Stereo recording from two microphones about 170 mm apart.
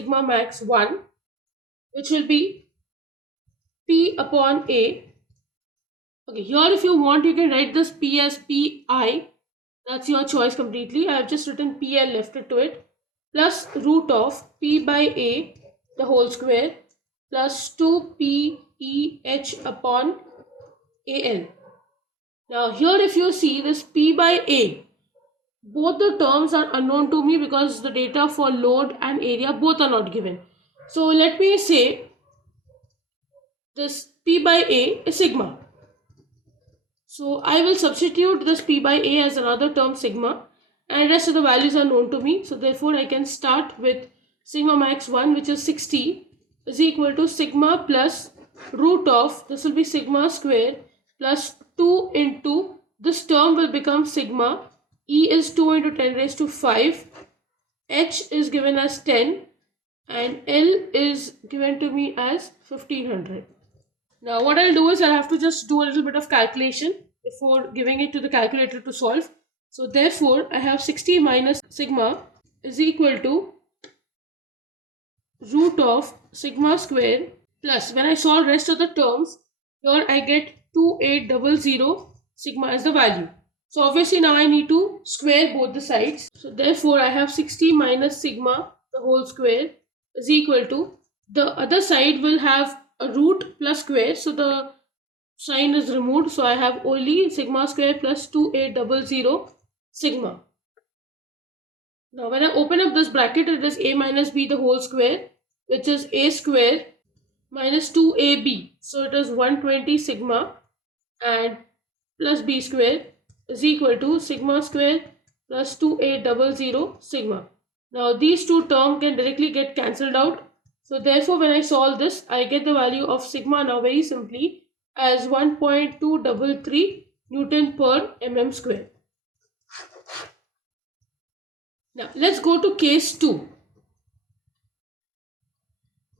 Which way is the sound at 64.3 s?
35° right (ahead or behind).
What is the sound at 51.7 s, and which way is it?
A woman's voice, 45° right (ahead or behind).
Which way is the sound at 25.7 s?
25° right (ahead or behind).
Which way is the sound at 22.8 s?
45° right (ahead or behind).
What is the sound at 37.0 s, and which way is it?
A woman's voice, 40° right (ahead or behind).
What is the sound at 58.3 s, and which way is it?
A woman's voice, 45° right (ahead or behind).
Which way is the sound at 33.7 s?
40° right (ahead or behind).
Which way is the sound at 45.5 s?
45° right (ahead or behind).